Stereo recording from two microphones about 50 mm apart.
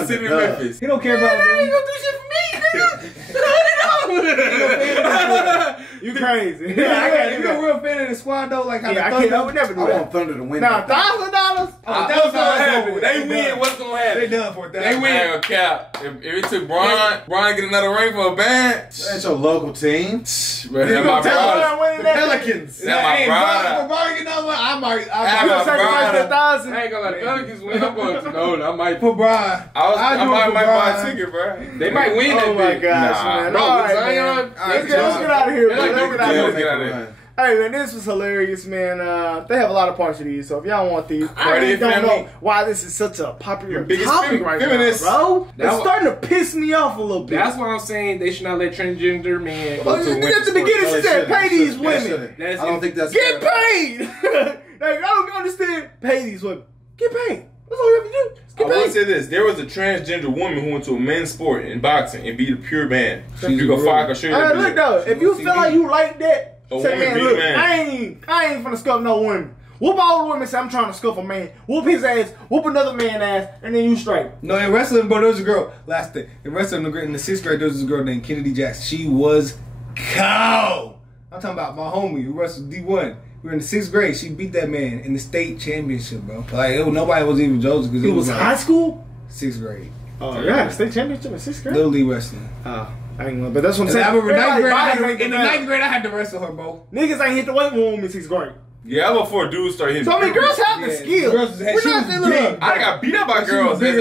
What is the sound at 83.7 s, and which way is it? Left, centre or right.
A man's voice, centre.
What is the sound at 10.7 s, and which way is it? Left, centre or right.
Speech, centre.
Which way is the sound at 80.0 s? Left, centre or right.
Centre.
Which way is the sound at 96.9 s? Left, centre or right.
Centre.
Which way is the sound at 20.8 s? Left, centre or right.
Centre.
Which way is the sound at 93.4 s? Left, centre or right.
Centre.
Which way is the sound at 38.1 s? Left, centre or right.
Centre.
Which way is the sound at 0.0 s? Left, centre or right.
Centre.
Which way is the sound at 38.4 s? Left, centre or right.
Centre.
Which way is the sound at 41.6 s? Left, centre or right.
Centre.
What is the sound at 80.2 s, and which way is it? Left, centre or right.
Speech, centre.